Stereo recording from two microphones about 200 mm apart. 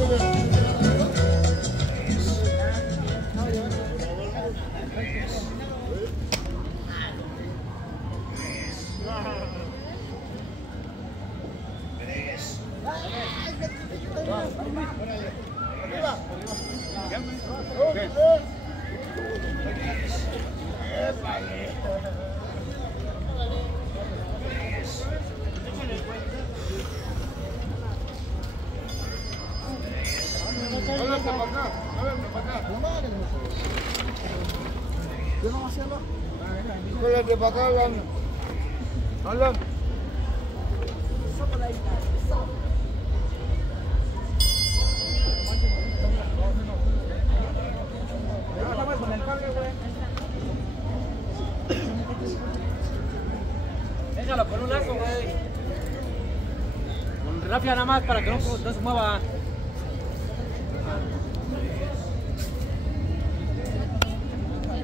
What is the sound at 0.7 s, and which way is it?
Music, 50° left (ahead or behind).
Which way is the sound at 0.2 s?
30° left (ahead or behind).